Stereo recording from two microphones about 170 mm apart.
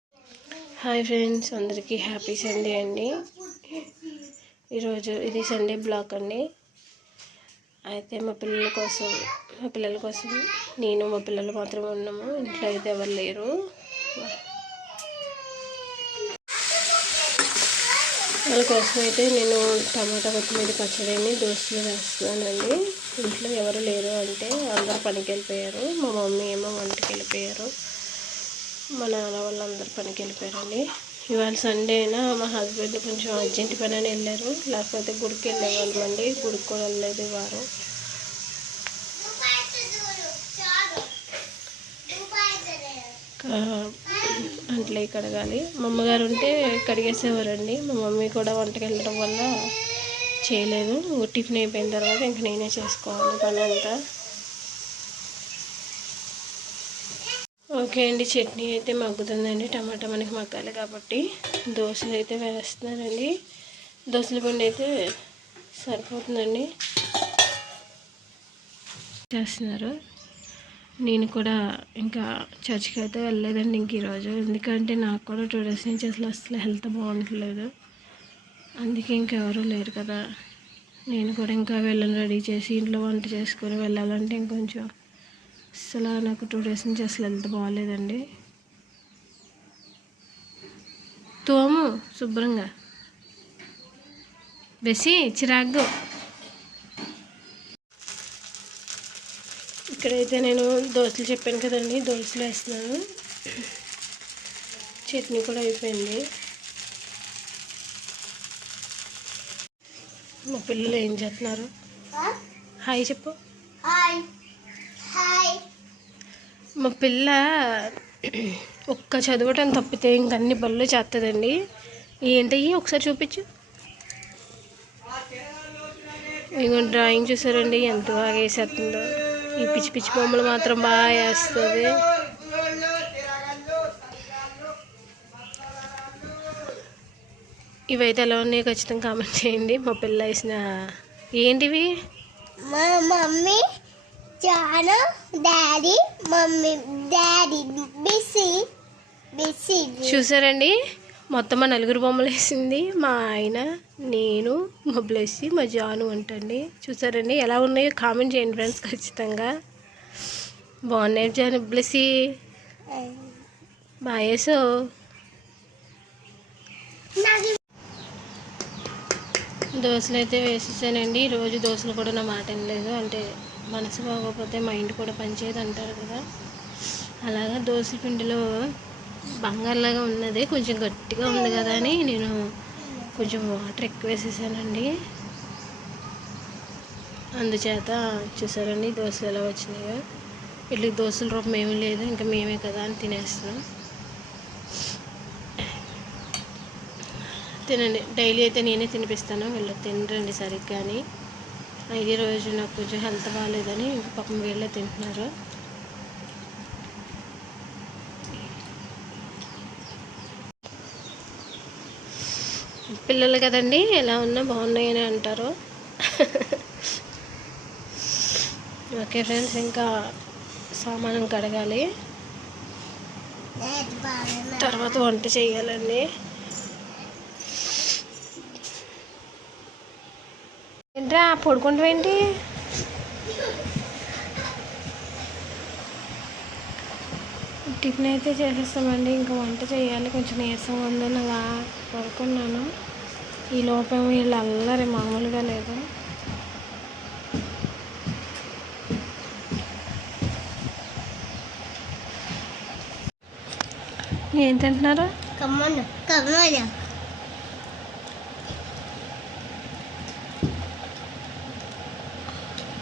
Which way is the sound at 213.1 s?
5° left (ahead or behind).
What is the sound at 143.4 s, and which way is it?
Babbling, 45° right (ahead or behind).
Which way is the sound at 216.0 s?
Centre (ahead or behind).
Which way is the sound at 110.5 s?
Centre (ahead or behind).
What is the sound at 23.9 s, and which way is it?
Stir, centre (ahead or behind).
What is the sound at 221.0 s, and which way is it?
Speech, centre (ahead or behind).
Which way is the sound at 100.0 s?
5° right (ahead or behind).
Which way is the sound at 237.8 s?
Centre (ahead or behind).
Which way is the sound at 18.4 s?
Centre (ahead or behind).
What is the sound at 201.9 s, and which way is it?
Speech, centre (ahead or behind).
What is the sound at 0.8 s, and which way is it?
Speech, centre (ahead or behind).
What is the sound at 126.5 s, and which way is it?
A woman's voice, 5° right (ahead or behind).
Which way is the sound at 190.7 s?
Centre (ahead or behind).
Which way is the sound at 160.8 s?
Centre (ahead or behind).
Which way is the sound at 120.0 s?
10° right (ahead or behind).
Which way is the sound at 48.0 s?
Centre (ahead or behind).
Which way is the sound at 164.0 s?
5° right (ahead or behind).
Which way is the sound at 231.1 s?
5° right (ahead or behind).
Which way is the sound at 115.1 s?
45° left (ahead or behind).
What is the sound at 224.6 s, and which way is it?
Speech, 5° left (ahead or behind).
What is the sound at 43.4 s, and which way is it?
Speech, 10° right (ahead or behind).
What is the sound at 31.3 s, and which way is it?
Speech, centre (ahead or behind).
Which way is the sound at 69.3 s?
Centre (ahead or behind).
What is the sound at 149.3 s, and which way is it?
A child's voice, 45° right (ahead or behind).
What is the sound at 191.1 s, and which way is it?
Speech, centre (ahead or behind).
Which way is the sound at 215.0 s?
Centre (ahead or behind).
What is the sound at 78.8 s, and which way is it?
Speech, centre (ahead or behind).